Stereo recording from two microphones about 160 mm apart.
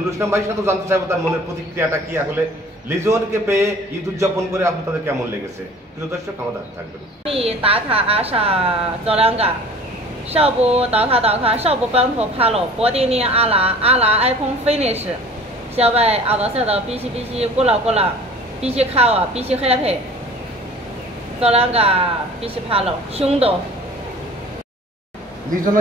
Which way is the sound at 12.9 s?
40° right (ahead or behind).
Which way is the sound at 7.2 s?
35° right (ahead or behind).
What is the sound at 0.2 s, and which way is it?
A man's voice, 15° right (ahead or behind).